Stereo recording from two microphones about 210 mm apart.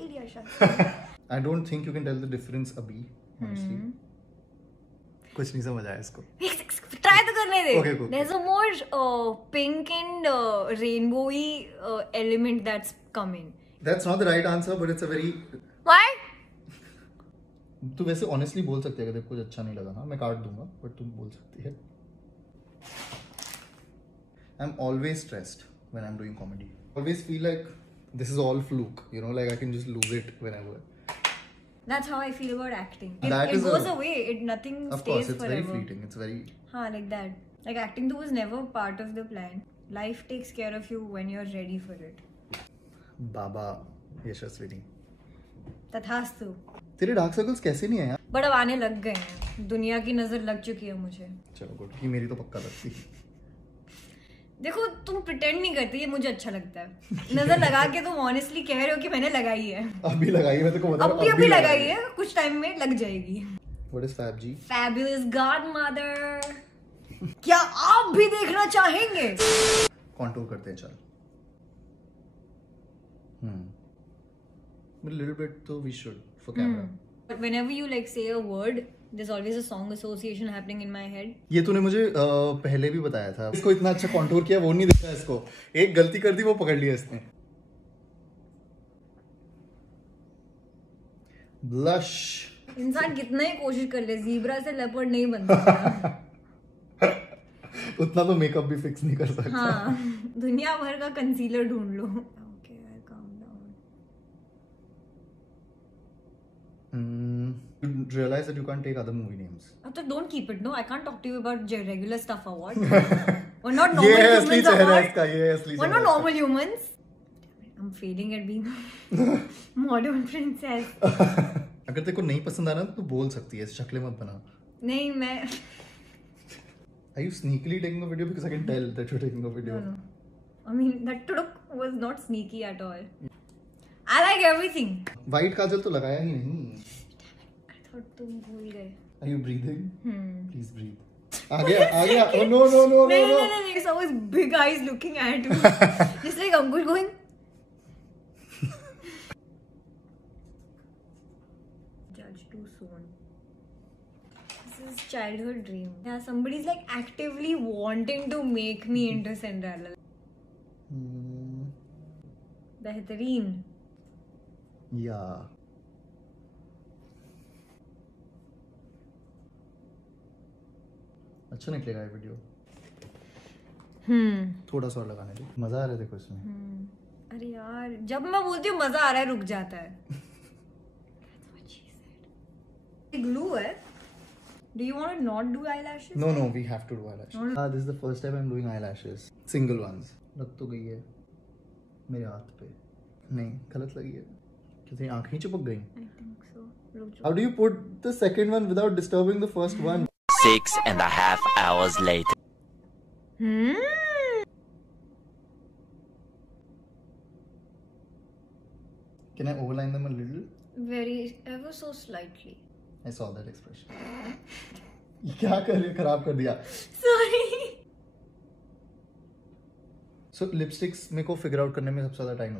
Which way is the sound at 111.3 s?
Centre (ahead or behind).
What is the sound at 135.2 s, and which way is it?
A man's voice, 15° left (ahead or behind).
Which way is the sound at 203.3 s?
Centre (ahead or behind).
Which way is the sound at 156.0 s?
Centre (ahead or behind).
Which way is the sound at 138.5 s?
Centre (ahead or behind).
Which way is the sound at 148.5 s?
Centre (ahead or behind).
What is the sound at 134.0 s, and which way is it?
A woman's voice, centre (ahead or behind).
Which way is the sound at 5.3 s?
Centre (ahead or behind).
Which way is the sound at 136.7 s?
Centre (ahead or behind).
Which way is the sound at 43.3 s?
Centre (ahead or behind).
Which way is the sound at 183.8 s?
15° right (ahead or behind).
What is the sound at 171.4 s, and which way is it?
A woman's voice, centre (ahead or behind).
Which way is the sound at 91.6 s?
Centre (ahead or behind).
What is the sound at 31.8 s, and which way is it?
Speech, centre (ahead or behind).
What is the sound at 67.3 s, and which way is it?
A woman's voice, centre (ahead or behind).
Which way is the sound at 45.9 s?
Centre (ahead or behind).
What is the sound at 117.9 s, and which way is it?
Speech, centre (ahead or behind).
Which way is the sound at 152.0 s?
Centre (ahead or behind).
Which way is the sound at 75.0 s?
Centre (ahead or behind).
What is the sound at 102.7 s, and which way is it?
Whispering, centre (ahead or behind).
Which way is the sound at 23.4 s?
15° right (ahead or behind).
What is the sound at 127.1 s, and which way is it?
Speech, centre (ahead or behind).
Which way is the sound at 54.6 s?
Centre (ahead or behind).